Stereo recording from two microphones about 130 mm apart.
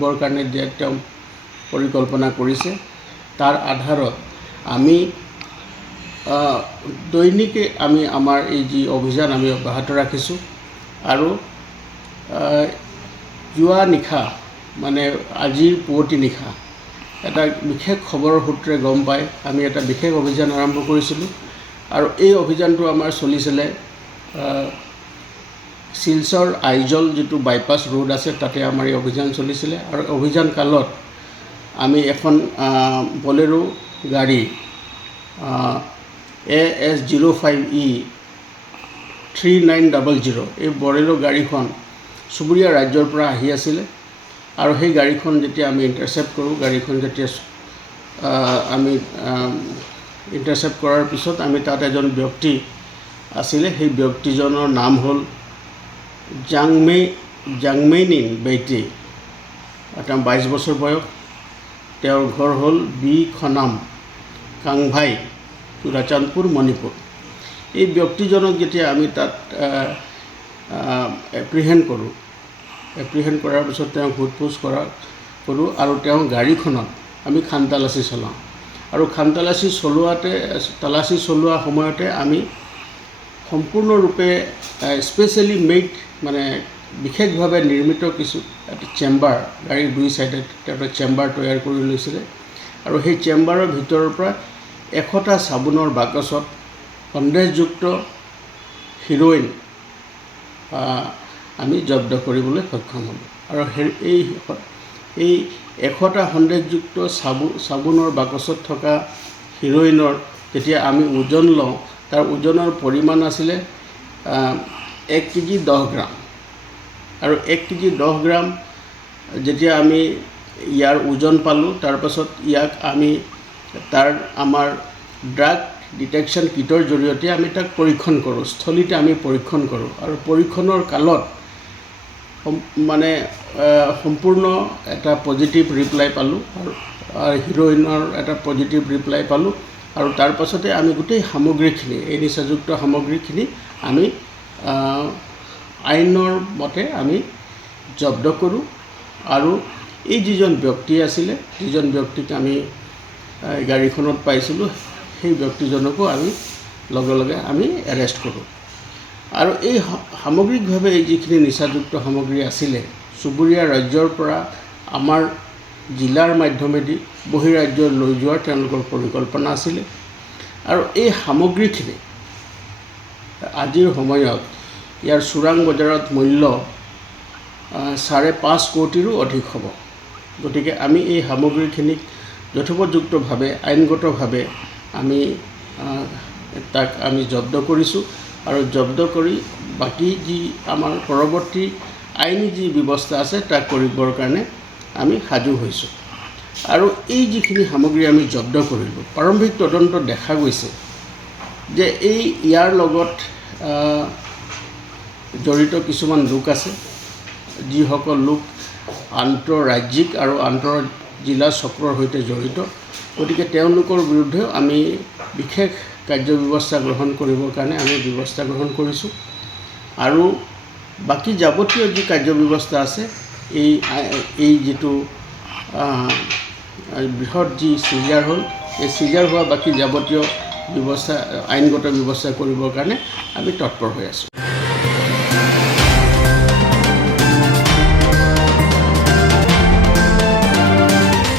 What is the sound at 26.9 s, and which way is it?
A man's voice, 20° left (ahead or behind).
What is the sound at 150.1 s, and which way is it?
A man's voice, centre (ahead or behind).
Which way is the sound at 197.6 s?
5° right (ahead or behind).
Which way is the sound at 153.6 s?
Centre (ahead or behind).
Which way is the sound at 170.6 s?
Centre (ahead or behind).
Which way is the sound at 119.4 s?
5° right (ahead or behind).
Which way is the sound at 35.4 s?
10° left (ahead or behind).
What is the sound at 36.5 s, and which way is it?
A man's voice, 5° right (ahead or behind).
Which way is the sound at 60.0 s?
Centre (ahead or behind).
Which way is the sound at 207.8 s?
Centre (ahead or behind).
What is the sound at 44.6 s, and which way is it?
Speech, 5° right (ahead or behind).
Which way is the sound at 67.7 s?
Centre (ahead or behind).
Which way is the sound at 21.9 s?
5° right (ahead or behind).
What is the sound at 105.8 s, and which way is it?
Speech, centre (ahead or behind).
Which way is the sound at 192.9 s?
Centre (ahead or behind).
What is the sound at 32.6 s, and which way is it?
Speech, 5° right (ahead or behind).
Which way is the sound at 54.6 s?
5° left (ahead or behind).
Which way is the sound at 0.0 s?
Centre (ahead or behind).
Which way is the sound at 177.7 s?
Centre (ahead or behind).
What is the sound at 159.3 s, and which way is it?
A man's voice, 5° right (ahead or behind).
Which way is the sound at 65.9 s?
5° right (ahead or behind).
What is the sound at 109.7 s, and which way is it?
Speech, centre (ahead or behind).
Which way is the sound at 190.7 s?
Centre (ahead or behind).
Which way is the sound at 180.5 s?
5° right (ahead or behind).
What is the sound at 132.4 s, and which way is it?
A man's voice, 5° right (ahead or behind).